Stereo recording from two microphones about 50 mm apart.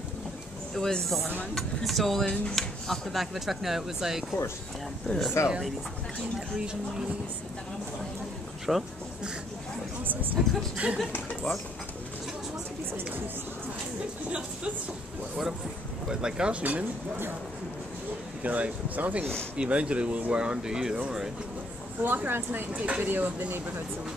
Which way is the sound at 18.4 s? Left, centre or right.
Right.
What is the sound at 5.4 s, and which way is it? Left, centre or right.
Speech, left.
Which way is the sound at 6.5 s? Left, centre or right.
Centre.